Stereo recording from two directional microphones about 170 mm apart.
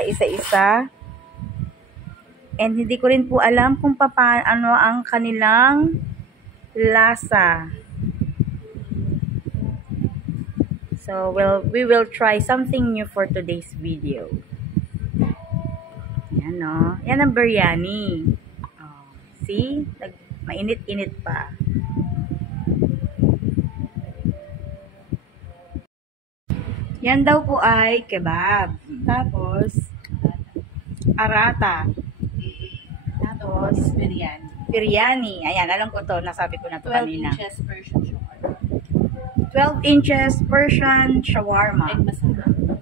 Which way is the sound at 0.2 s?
5° right (ahead or behind).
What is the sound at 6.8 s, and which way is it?
Speech, 15° right (ahead or behind).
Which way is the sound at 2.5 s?
10° right (ahead or behind).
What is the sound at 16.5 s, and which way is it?
Speech, 20° right (ahead or behind).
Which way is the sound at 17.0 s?
10° right (ahead or behind).